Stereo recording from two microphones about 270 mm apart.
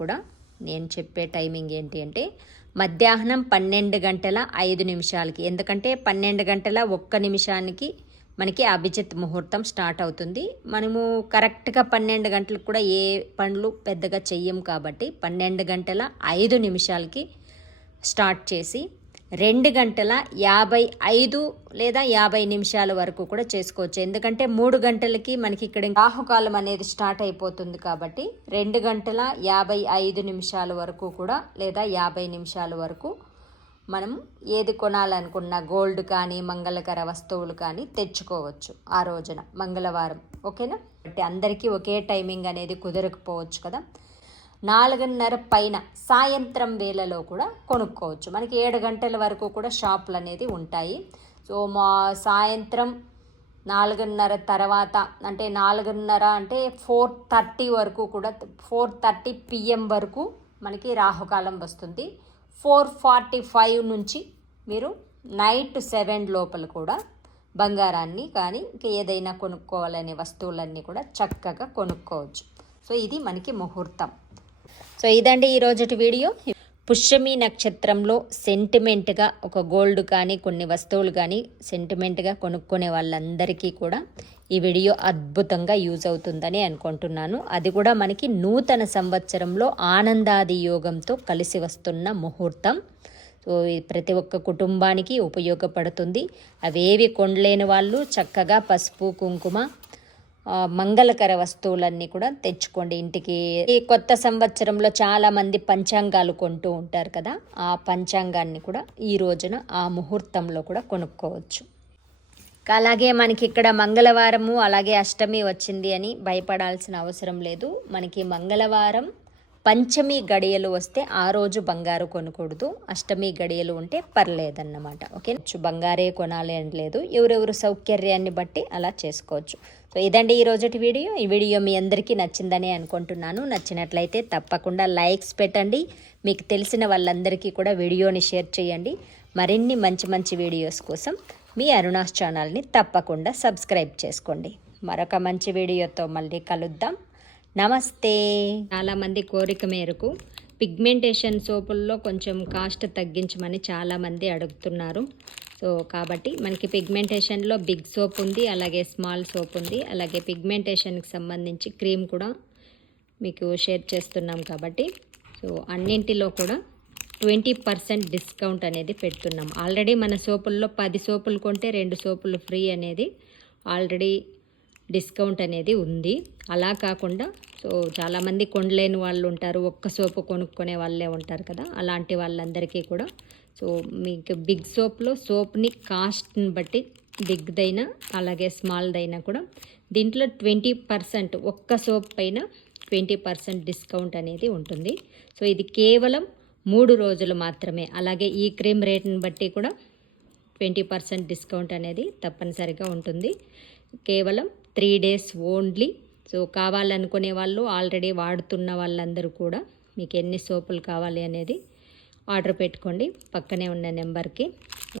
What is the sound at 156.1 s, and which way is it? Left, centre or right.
Speech, centre.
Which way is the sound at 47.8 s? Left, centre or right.
Centre.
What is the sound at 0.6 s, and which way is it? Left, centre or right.
A woman's voice, centre.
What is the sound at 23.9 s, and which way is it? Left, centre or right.
Speech, centre.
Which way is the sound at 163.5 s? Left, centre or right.
Centre.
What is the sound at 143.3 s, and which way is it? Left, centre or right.
A woman's voice, centre.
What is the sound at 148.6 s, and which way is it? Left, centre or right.
A woman's voice, centre.